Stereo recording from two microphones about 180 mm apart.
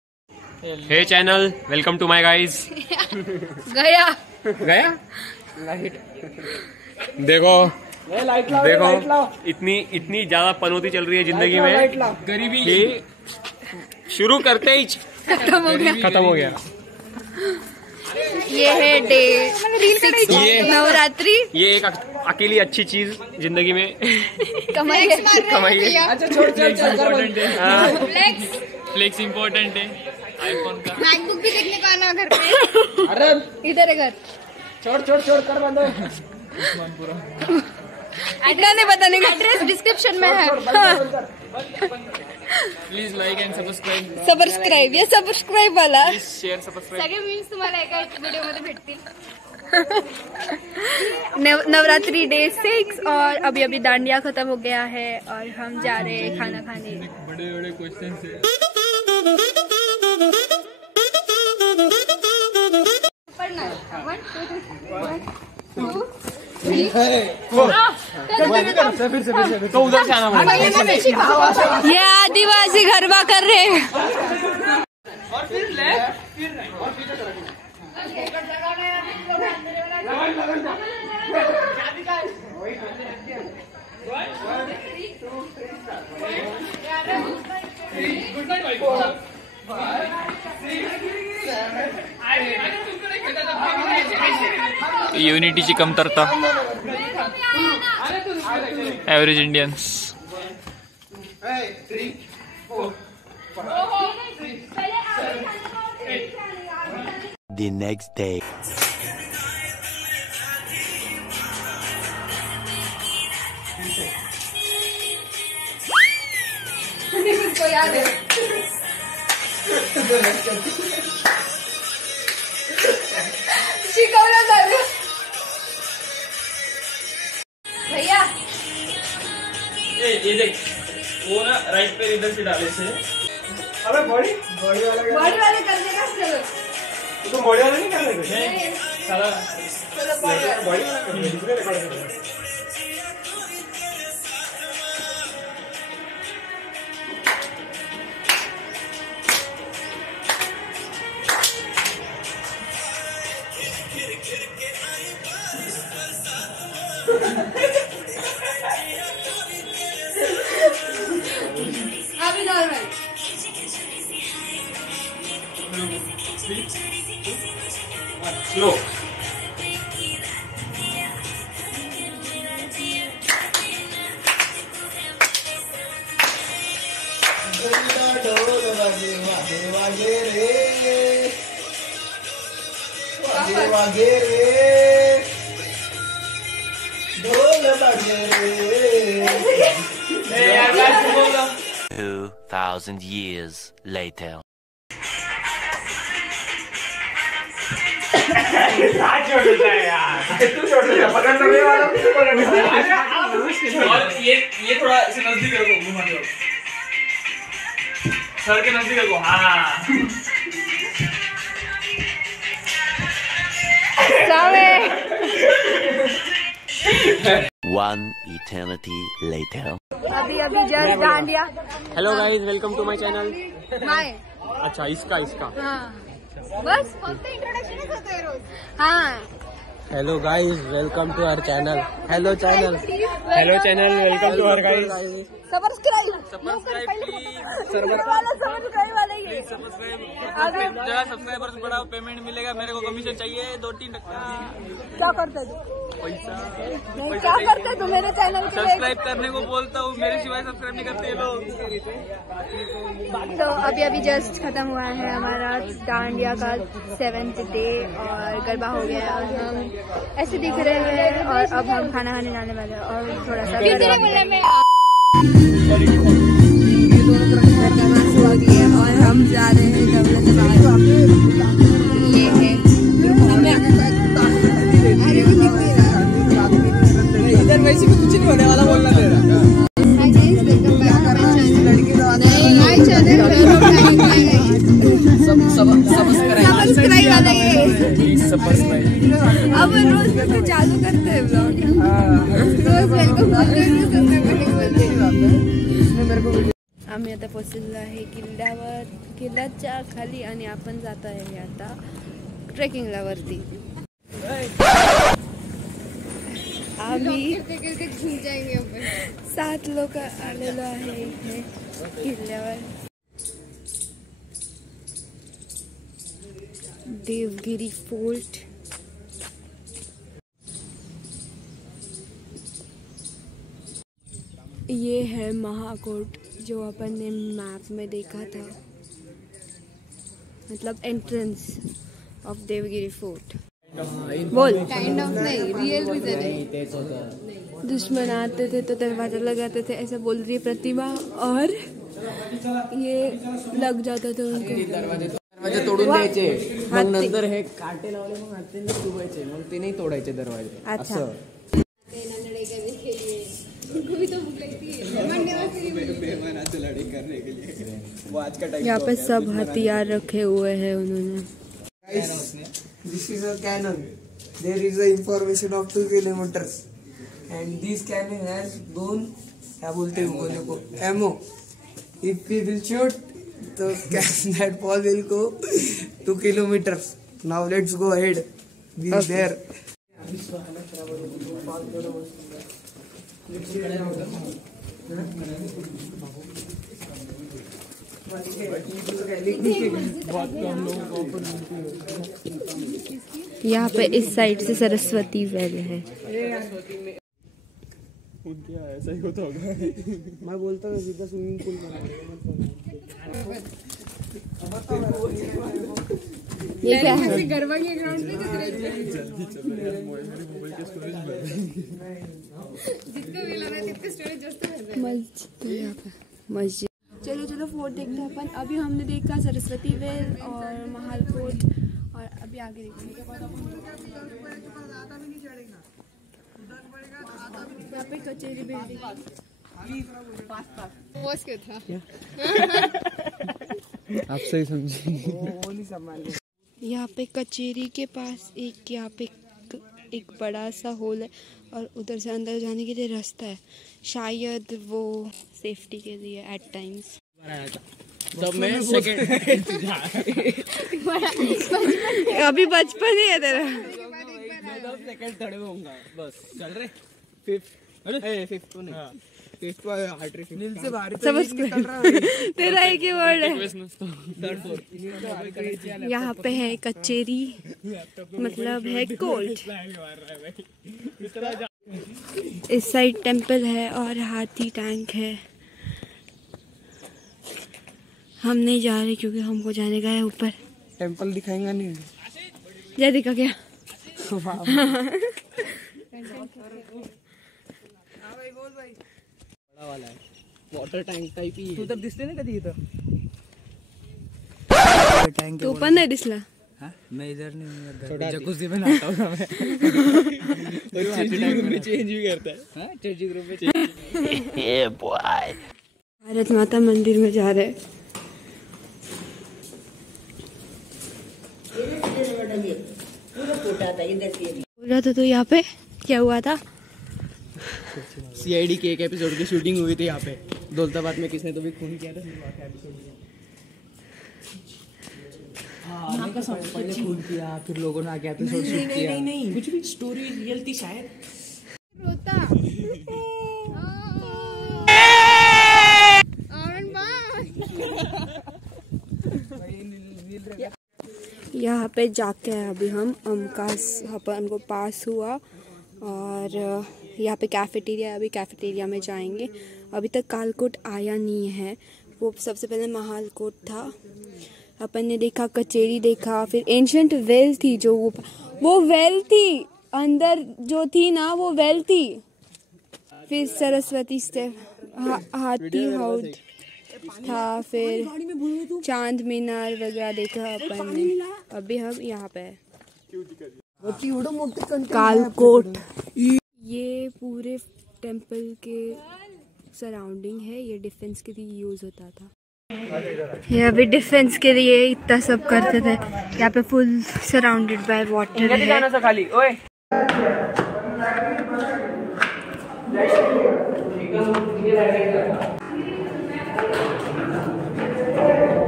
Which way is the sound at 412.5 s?
70° right (ahead or behind).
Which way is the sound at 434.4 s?
55° right (ahead or behind).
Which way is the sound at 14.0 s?
30° left (ahead or behind).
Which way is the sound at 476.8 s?
35° left (ahead or behind).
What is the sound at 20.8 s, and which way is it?
A man's voice, 5° left (ahead or behind).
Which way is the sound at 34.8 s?
40° right (ahead or behind).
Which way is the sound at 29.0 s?
Centre (ahead or behind).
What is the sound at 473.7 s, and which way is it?
Speech, centre (ahead or behind).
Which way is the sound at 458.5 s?
20° left (ahead or behind).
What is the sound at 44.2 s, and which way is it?
A woman's voice, 40° left (ahead or behind).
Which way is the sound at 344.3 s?
50° left (ahead or behind).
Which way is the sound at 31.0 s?
75° left (ahead or behind).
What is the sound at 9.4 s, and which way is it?
A man's voice, 10° left (ahead or behind).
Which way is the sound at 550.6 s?
5° right (ahead or behind).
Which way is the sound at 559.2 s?
15° left (ahead or behind).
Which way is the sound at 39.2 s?
15° right (ahead or behind).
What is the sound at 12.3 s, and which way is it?
Speech, 60° right (ahead or behind).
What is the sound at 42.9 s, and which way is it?
A man's voice, 60° right (ahead or behind).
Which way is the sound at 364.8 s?
20° right (ahead or behind).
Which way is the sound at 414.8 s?
35° right (ahead or behind).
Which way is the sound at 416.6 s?
5° left (ahead or behind).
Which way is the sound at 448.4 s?
70° right (ahead or behind).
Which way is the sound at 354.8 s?
65° right (ahead or behind).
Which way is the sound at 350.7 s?
15° left (ahead or behind).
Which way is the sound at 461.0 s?
20° right (ahead or behind).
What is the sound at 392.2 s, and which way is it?
Speech, 20° right (ahead or behind).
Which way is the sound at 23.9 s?
35° left (ahead or behind).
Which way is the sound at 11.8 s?
35° right (ahead or behind).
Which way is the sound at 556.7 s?
5° right (ahead or behind).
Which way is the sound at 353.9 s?
60° right (ahead or behind).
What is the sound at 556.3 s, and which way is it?
A woman's voice, 15° right (ahead or behind).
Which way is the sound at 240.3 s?
15° right (ahead or behind).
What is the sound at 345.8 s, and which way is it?
Speech, 15° right (ahead or behind).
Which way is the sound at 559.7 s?
35° left (ahead or behind).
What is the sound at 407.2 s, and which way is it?
Speech, 70° right (ahead or behind).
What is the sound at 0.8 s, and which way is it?
A man's voice, 5° left (ahead or behind).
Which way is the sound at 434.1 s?
75° right (ahead or behind).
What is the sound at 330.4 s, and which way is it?
Speech, centre (ahead or behind).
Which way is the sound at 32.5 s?
10° right (ahead or behind).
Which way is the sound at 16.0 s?
70° left (ahead or behind).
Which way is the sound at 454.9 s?
Centre (ahead or behind).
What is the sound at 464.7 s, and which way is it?
Speech, 55° right (ahead or behind).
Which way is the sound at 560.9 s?
20° left (ahead or behind).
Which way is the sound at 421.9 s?
5° left (ahead or behind).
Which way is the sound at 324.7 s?
Centre (ahead or behind).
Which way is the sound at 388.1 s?
15° left (ahead or behind).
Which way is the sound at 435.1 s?
20° right (ahead or behind).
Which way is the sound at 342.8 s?
5° right (ahead or behind).